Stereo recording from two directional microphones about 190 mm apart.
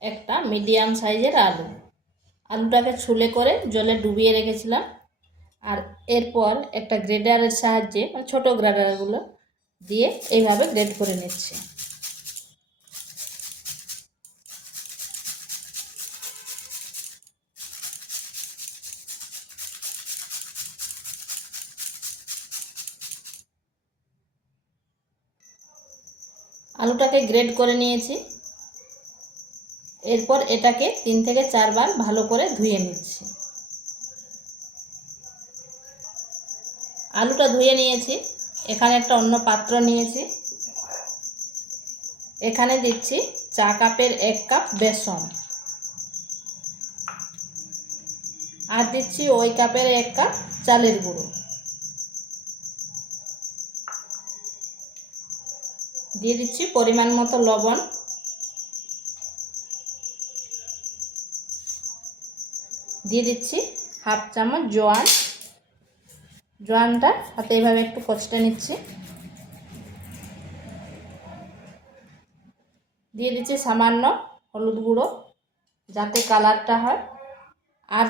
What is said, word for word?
একটা মিডিয়াম সাইজের আলু। আলুটাকে ছুলে করে জলে ডুবিয়ে রেখেছিলাম। আর এরপর একটা গ্রেডারের সাহায্যে, মানে ছোটো গ্রেডারগুলো দিয়ে এইভাবে গ্রেড করে নিচ্ছি। আলুটাকে গ্রেড করে নিয়েছি। এরপর এটাকে তিন থেকে চারবার ভালো করে ধুয়ে নিচ্ছি। আলুটা ধুয়ে নিয়েছি। এখানে একটা অন্য পাত্র নিয়েছি। এখানে দিচ্ছি চা কাপের এক কাপ বেসন, আর দিচ্ছি ওই কাপের এক কাপ চালের গুঁড়ো। দিয়ে দিচ্ছি পরিমাণ মতো লবণ। দিয়ে দিচ্ছি হাফ চামচ জোয়ান। জোয়ানটা হাতে এইভাবে একটু কচটে নিচ্ছি। দিয়ে দিচ্ছি সামান্য হলুদ গুঁড়ো যাতে কালারটা হয়। আর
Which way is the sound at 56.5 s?
25° right (ahead or behind).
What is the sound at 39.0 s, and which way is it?
Speech, 25° right (ahead or behind).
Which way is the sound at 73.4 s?
25° right (ahead or behind).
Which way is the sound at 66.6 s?
20° right (ahead or behind).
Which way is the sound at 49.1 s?
25° right (ahead or behind).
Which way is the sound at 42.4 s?
25° right (ahead or behind).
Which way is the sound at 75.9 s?
15° right (ahead or behind).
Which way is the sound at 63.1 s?
25° right (ahead or behind).